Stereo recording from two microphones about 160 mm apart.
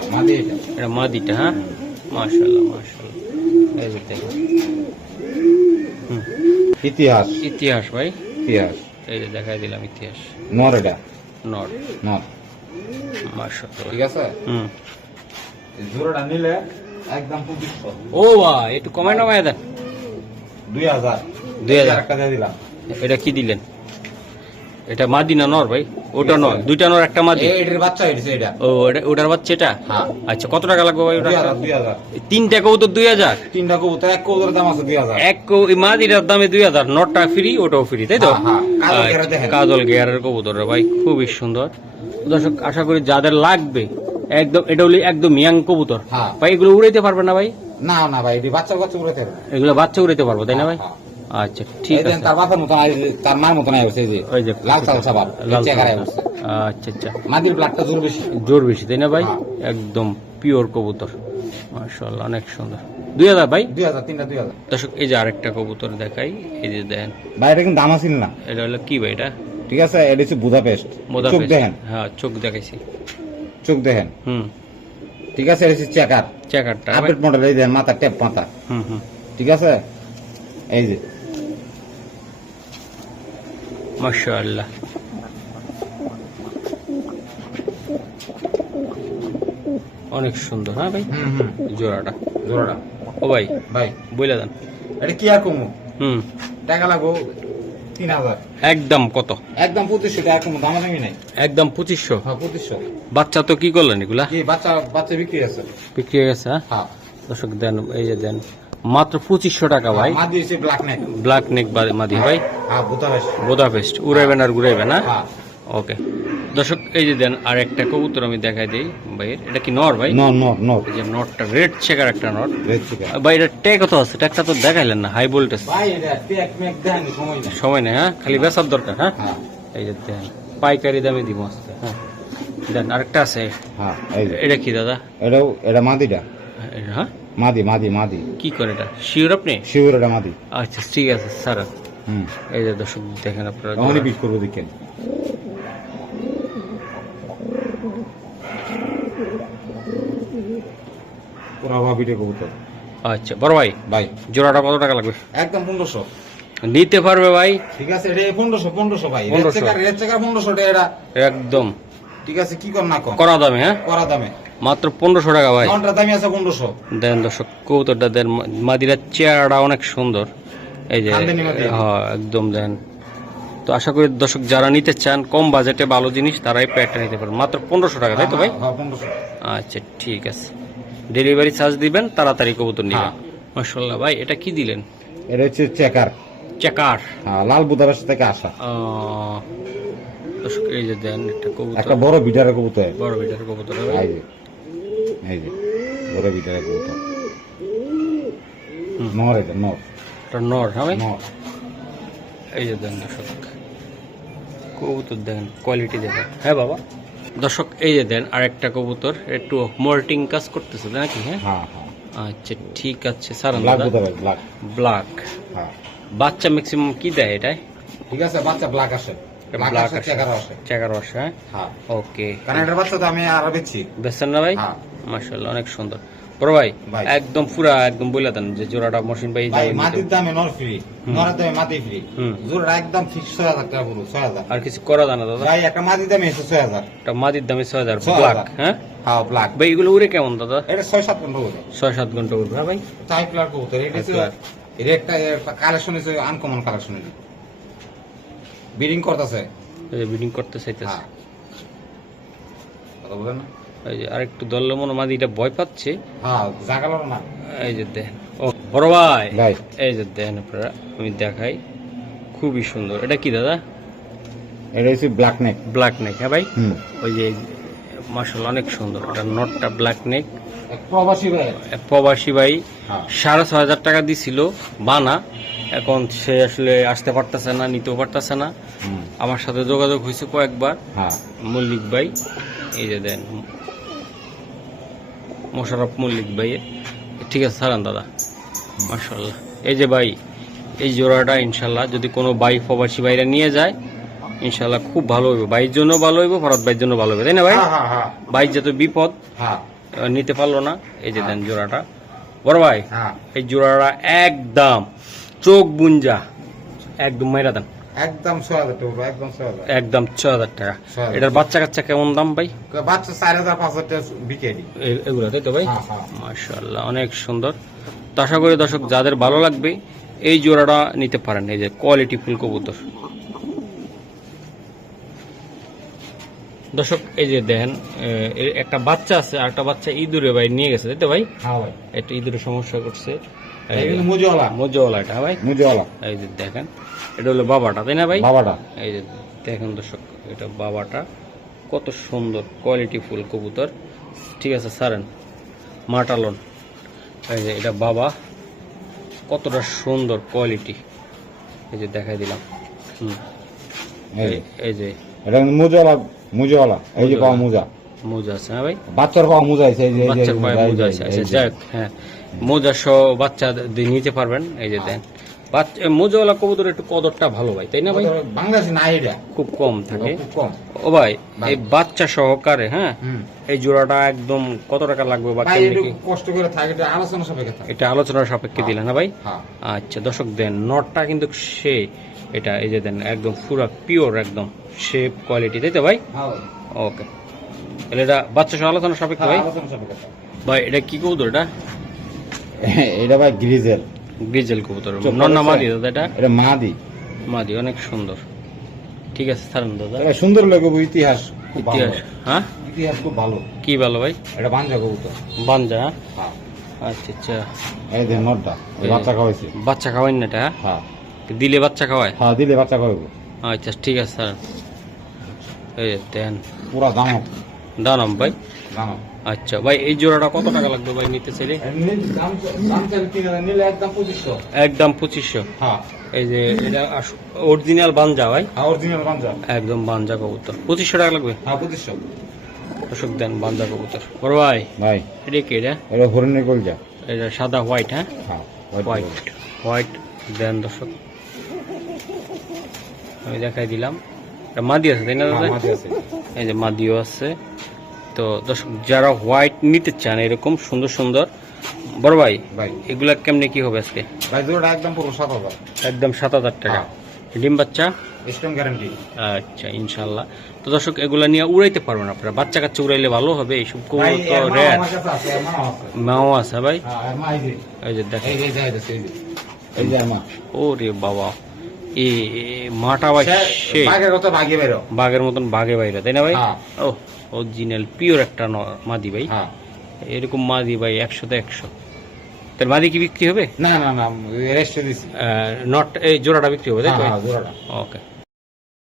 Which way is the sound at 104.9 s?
55° right (ahead or behind).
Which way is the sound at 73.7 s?
65° right (ahead or behind).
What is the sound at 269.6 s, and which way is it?
Speech, 10° left (ahead or behind).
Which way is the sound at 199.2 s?
45° right (ahead or behind).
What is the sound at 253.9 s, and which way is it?
Speech, centre (ahead or behind).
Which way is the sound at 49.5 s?
5° right (ahead or behind).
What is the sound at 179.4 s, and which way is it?
A man's voice, 10° left (ahead or behind).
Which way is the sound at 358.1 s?
5° right (ahead or behind).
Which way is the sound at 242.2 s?
15° right (ahead or behind).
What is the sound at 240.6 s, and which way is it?
A man's voice, 30° right (ahead or behind).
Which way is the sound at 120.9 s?
Centre (ahead or behind).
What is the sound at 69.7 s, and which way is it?
A man's voice, 60° right (ahead or behind).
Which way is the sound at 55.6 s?
40° right (ahead or behind).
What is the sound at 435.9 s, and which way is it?
A man's voice, 60° right (ahead or behind).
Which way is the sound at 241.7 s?
Centre (ahead or behind).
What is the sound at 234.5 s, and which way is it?
A man's voice, 10° right (ahead or behind).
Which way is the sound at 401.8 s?
10° left (ahead or behind).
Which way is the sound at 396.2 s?
60° right (ahead or behind).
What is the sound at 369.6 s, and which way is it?
Speech, 15° right (ahead or behind).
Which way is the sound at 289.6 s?
5° left (ahead or behind).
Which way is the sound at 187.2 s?
60° right (ahead or behind).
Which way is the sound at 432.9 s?
Centre (ahead or behind).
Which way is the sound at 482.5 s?
10° left (ahead or behind).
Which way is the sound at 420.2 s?
25° right (ahead or behind).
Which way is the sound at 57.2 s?
35° right (ahead or behind).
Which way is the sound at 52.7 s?
55° right (ahead or behind).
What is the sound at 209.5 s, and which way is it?
A man's voice, centre (ahead or behind).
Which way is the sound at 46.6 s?
5° right (ahead or behind).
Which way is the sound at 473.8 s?
30° right (ahead or behind).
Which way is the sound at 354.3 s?
5° right (ahead or behind).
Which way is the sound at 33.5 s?
35° right (ahead or behind).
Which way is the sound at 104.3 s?
35° right (ahead or behind).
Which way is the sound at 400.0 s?
60° right (ahead or behind).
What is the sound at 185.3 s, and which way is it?
A man's voice, 60° right (ahead or behind).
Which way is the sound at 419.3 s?
5° left (ahead or behind).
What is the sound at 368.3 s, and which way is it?
Speech, 45° right (ahead or behind).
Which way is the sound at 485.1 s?
5° right (ahead or behind).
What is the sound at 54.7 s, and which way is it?
A man's voice, 50° right (ahead or behind).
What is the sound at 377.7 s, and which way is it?
A man's voice, 15° right (ahead or behind).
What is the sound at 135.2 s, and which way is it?
Speech, 55° right (ahead or behind).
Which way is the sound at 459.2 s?
5° left (ahead or behind).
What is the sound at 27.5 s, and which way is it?
A man's voice, 35° right (ahead or behind).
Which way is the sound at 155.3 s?
40° right (ahead or behind).